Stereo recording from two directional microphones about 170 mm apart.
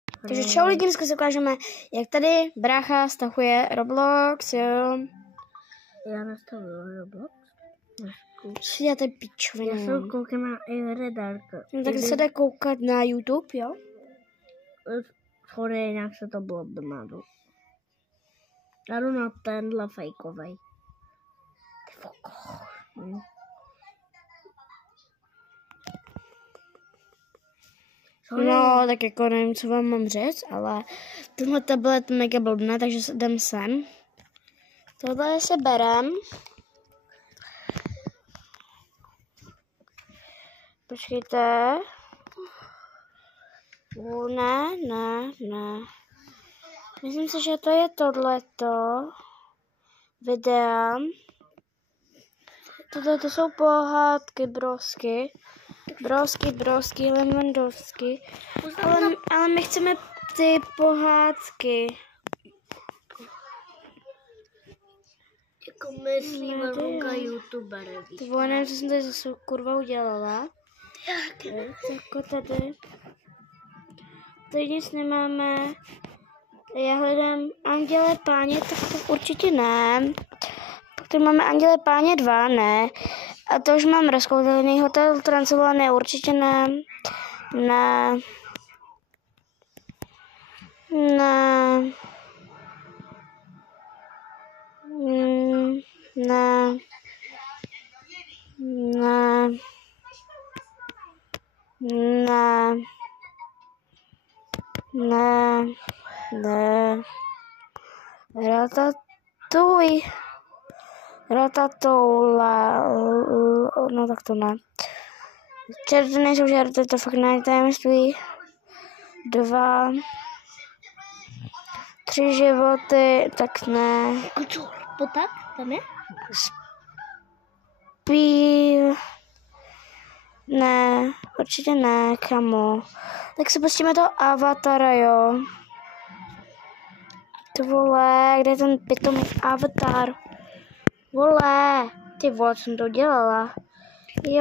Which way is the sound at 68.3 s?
60° left (ahead or behind).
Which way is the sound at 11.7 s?
25° left (ahead or behind).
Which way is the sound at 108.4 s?
30° left (ahead or behind).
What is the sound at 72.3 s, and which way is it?
Speech, 40° left (ahead or behind).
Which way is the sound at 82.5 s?
25° left (ahead or behind).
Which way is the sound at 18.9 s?
Centre (ahead or behind).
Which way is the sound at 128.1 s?
30° left (ahead or behind).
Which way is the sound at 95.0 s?
20° left (ahead or behind).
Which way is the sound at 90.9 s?
25° left (ahead or behind).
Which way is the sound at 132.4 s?
20° left (ahead or behind).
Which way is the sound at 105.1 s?
30° left (ahead or behind).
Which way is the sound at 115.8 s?
30° left (ahead or behind).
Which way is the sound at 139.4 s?
5° left (ahead or behind).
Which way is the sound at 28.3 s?
20° left (ahead or behind).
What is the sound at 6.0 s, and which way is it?
A woman's voice, 5° left (ahead or behind).